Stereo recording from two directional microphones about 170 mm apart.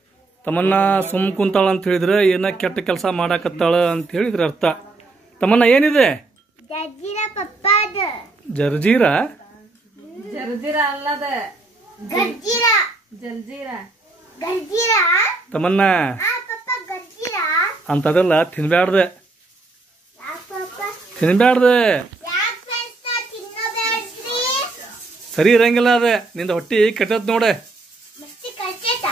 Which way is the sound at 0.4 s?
10° left (ahead or behind).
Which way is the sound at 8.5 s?
5° left (ahead or behind).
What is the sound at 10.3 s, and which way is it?
A woman's voice, 15° right (ahead or behind).